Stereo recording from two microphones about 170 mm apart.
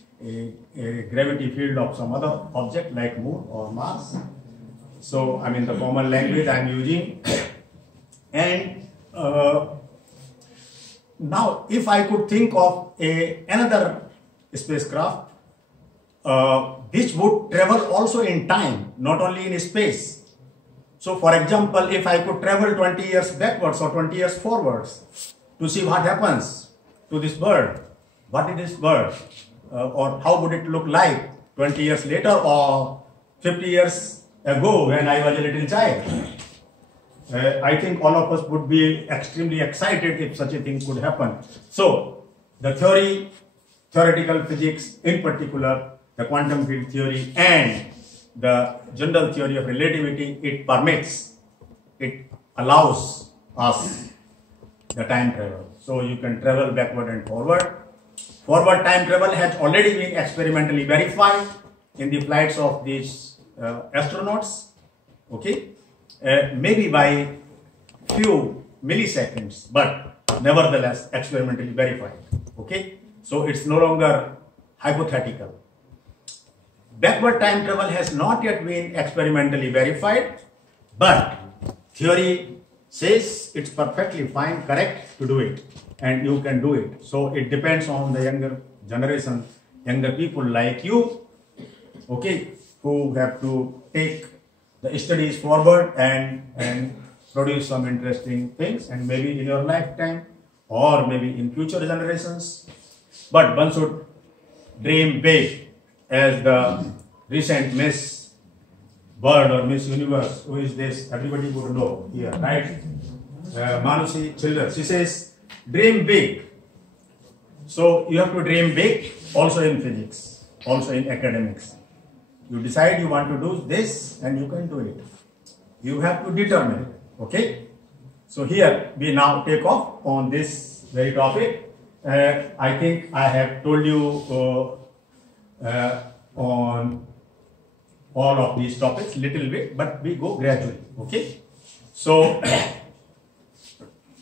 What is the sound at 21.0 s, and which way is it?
A man's voice, centre (ahead or behind).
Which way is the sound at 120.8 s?
15° right (ahead or behind).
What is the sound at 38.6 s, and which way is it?
Speech, 20° left (ahead or behind).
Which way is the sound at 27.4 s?
5° left (ahead or behind).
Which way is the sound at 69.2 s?
5° left (ahead or behind).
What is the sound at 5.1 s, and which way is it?
A man's voice, 25° left (ahead or behind).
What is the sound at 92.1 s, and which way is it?
Speech, 5° right (ahead or behind).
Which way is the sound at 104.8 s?
10° right (ahead or behind).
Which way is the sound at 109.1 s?
5° left (ahead or behind).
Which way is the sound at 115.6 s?
20° left (ahead or behind).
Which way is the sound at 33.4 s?
5° right (ahead or behind).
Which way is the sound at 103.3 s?
10° right (ahead or behind).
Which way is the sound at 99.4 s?
10° left (ahead or behind).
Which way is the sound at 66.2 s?
5° left (ahead or behind).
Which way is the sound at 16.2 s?
Centre (ahead or behind).